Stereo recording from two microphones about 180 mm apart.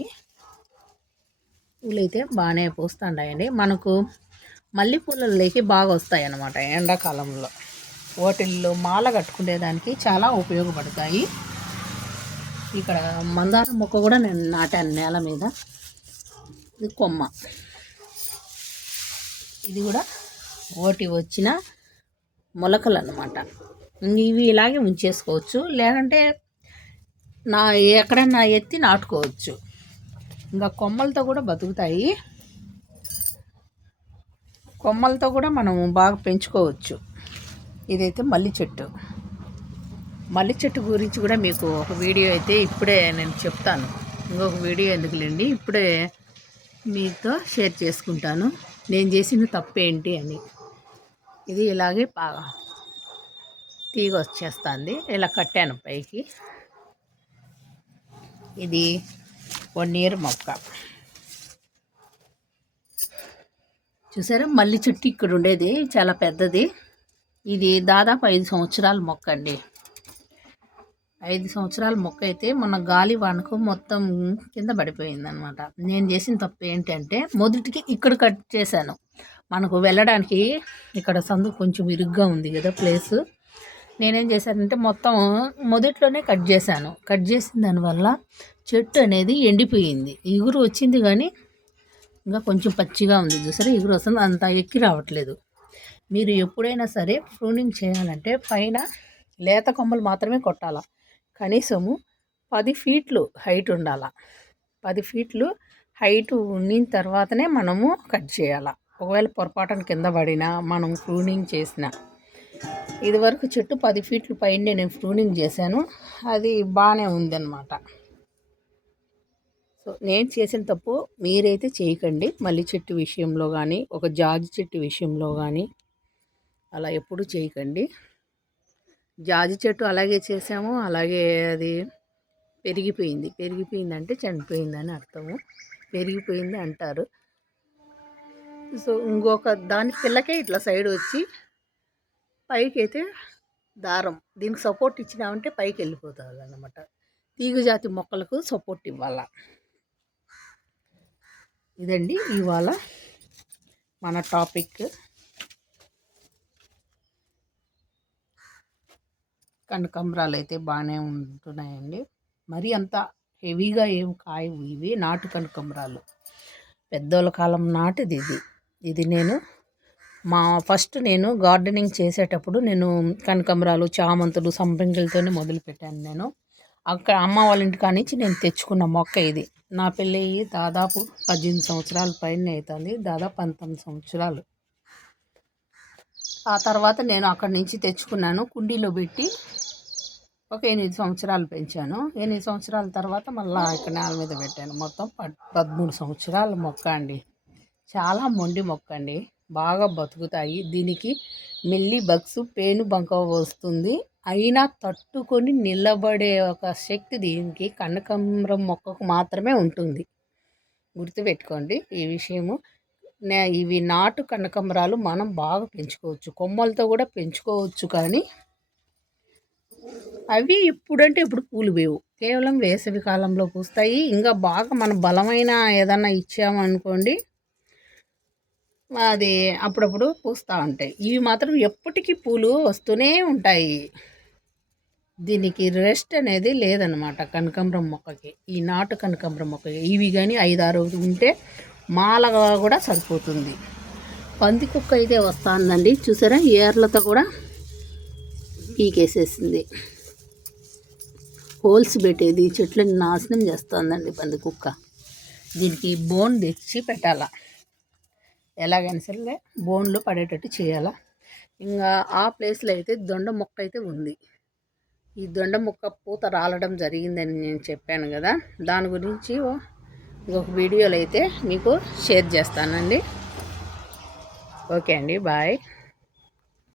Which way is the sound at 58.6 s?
10° left (ahead or behind).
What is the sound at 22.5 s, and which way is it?
Speech, 10° right (ahead or behind).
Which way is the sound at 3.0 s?
90° left.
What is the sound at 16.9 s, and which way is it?
Speech, 15° left (ahead or behind).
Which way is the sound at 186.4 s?
15° left (ahead or behind).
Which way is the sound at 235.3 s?
20° left (ahead or behind).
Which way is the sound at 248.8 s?
10° left (ahead or behind).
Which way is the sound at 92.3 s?
20° left (ahead or behind).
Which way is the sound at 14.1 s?
20° left (ahead or behind).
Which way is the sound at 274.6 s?
15° left (ahead or behind).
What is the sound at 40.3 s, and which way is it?
Speech, 15° left (ahead or behind).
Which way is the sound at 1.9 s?
20° left (ahead or behind).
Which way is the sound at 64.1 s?
20° left (ahead or behind).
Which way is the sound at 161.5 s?
20° left (ahead or behind).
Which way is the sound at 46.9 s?
10° left (ahead or behind).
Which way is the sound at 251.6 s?
10° left (ahead or behind).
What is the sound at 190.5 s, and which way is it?
A woman's voice, 15° left (ahead or behind).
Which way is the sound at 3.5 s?
10° left (ahead or behind).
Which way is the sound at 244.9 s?
20° left (ahead or behind).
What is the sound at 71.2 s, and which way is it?
Speech, 15° left (ahead or behind).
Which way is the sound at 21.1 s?
15° left (ahead or behind).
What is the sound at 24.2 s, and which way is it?
Speech, 15° left (ahead or behind).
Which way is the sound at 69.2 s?
15° left (ahead or behind).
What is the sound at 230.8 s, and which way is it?
Speech, 15° left (ahead or behind).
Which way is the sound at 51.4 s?
15° left (ahead or behind).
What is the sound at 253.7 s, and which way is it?
Speech, 15° left (ahead or behind).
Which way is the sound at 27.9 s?
15° left (ahead or behind).